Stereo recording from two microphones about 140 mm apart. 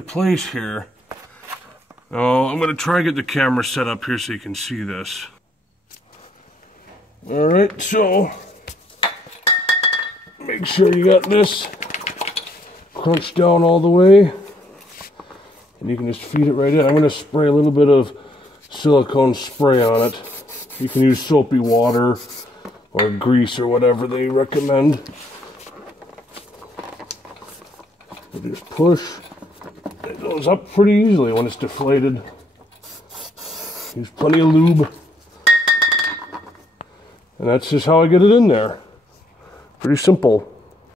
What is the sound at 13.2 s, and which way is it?
Rub, 40° left (ahead or behind).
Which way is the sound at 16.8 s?
35° left (ahead or behind).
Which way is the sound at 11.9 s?
55° left (ahead or behind).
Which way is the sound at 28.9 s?
25° left (ahead or behind).